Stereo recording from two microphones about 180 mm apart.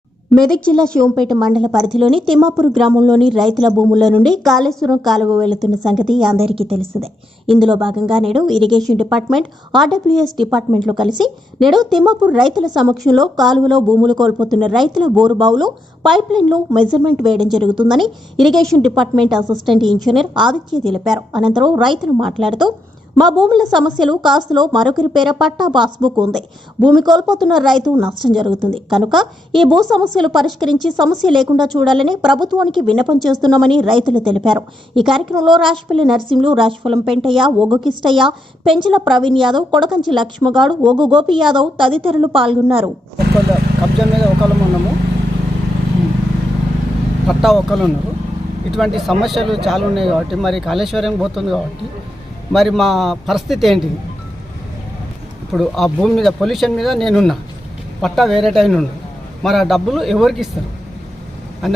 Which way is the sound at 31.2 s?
Centre (ahead or behind).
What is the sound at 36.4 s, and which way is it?
A woman's voice, 30° right (ahead or behind).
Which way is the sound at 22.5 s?
25° right (ahead or behind).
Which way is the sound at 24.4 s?
25° right (ahead or behind).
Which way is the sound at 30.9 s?
20° right (ahead or behind).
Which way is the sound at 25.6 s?
25° right (ahead or behind).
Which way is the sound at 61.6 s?
Centre (ahead or behind).